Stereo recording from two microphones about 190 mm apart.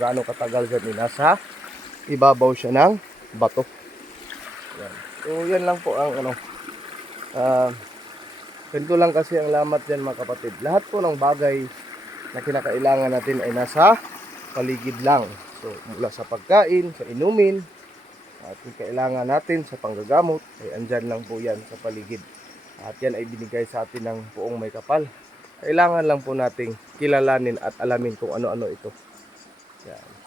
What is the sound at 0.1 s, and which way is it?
Speech, 15° right (ahead or behind).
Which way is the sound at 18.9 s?
15° right (ahead or behind).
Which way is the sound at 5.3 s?
Centre (ahead or behind).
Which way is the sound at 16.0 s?
15° right (ahead or behind).